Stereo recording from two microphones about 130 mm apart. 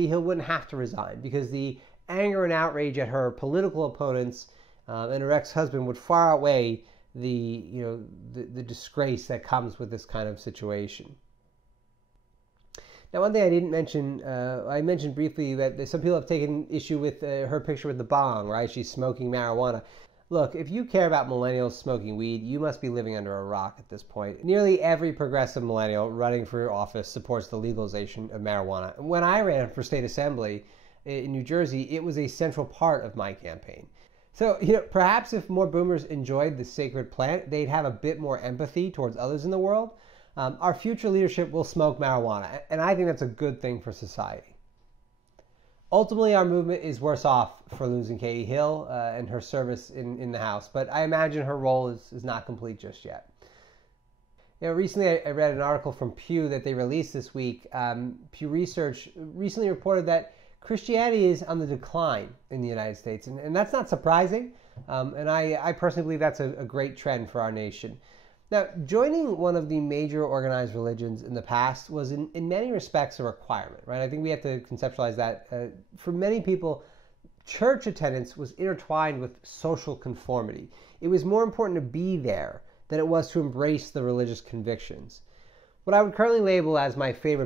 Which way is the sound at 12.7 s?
45° right (ahead or behind).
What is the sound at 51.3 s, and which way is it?
Speech, centre (ahead or behind).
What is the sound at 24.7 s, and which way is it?
Speech, 30° right (ahead or behind).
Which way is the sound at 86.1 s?
5° right (ahead or behind).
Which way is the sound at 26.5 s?
70° right (ahead or behind).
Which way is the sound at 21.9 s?
50° right (ahead or behind).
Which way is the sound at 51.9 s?
40° right (ahead or behind).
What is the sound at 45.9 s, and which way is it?
Speech, 65° right (ahead or behind).